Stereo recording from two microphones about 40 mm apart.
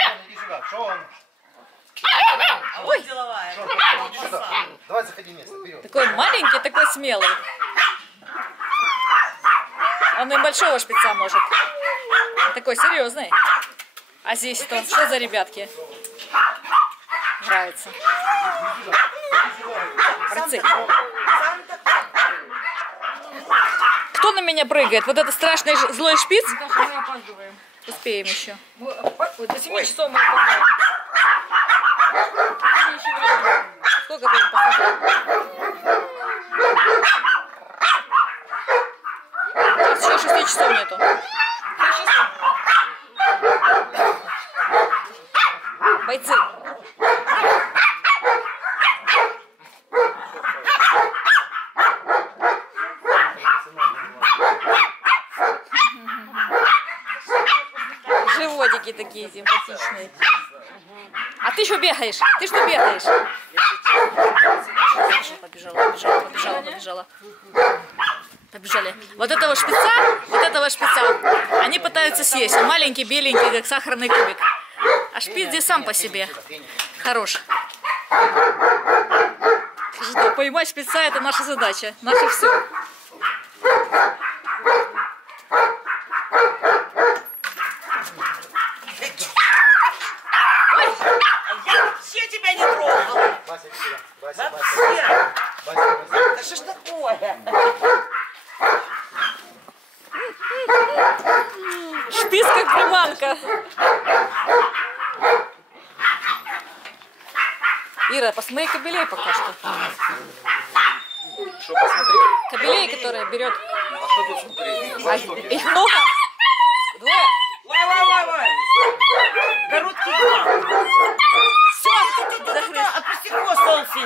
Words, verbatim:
Иди сюда. Что он? Ой, деловая. Иди сюда. Давай заходи место. Вперед. Такой маленький, такой смелый. Он и большого шпица может. Такой серьезный. А здесь что? Что за ребятки? Нравится. Кто на меня прыгает? Вот это страшный злой шпиц? Мы опаздываем. Успеем еще. До семи часов мы опоздаем. Сколько ты опоздаем? Еще шести часов нету. Бойцы. Животики такие симпатичные. А ты что бегаешь? Ты что бегаешь? Побежала, побежала, побежала, побежала. Побежали. Вот этого шпица, вот этого шпица, они пытаются съесть. Он маленький, беленький, как сахарный кубик. А шпиц здесь сам по себе хорош. Что, поймать шпица — это наша задача, наше все. Ой! Я вообще тебя не трогала. Вообще. Да что ж такое? Шпиц как приманка. Ира, посмотри кобелей пока что. Что посмотри? Кобелей, которые берет. А что тут смотреть? А, их много? Двое? Ой, ой, ой, ой. Короткий глаз. Все, отпусти хвост, он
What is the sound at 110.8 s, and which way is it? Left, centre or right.
Dog, centre.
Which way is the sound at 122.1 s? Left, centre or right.
Left.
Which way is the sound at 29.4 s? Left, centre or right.
Right.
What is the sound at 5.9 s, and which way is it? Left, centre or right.
Speech, centre.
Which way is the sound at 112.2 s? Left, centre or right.
Centre.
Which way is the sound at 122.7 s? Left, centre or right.
Left.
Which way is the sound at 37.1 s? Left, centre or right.
Centre.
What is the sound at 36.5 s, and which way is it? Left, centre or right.
Dog, left.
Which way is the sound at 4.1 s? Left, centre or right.
Right.